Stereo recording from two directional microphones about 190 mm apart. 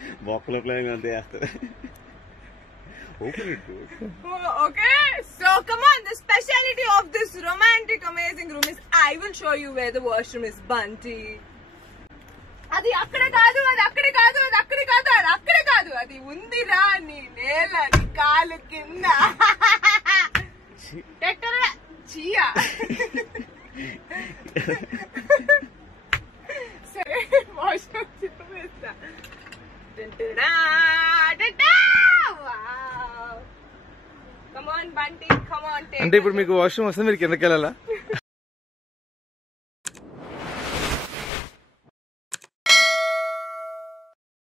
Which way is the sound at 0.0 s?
45° left (ahead or behind).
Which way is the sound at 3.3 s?
Centre (ahead or behind).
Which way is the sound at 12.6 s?
5° right (ahead or behind).